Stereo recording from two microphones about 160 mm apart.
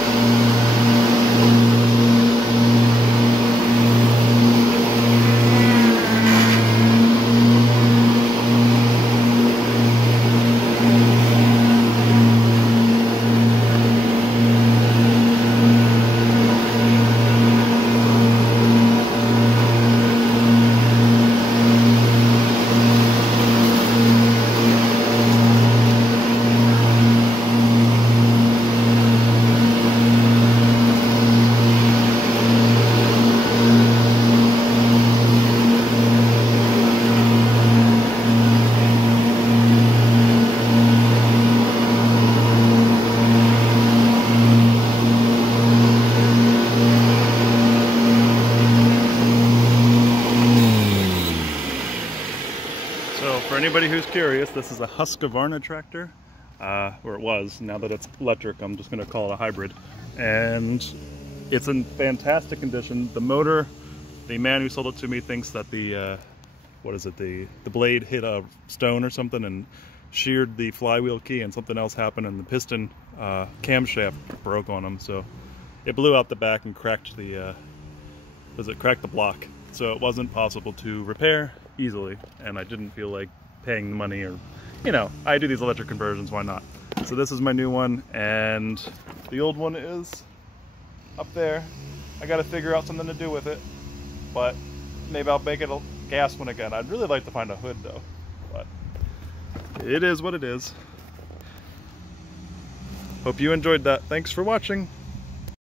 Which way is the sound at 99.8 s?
5° left (ahead or behind).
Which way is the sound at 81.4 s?
15° left (ahead or behind).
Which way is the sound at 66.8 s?
65° left (ahead or behind).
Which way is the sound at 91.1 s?
5° left (ahead or behind).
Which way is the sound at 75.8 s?
50° left (ahead or behind).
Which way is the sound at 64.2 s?
Centre (ahead or behind).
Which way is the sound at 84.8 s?
5° right (ahead or behind).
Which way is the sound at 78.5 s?
55° left (ahead or behind).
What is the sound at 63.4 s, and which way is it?
Speech, 10° right (ahead or behind).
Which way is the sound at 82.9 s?
5° right (ahead or behind).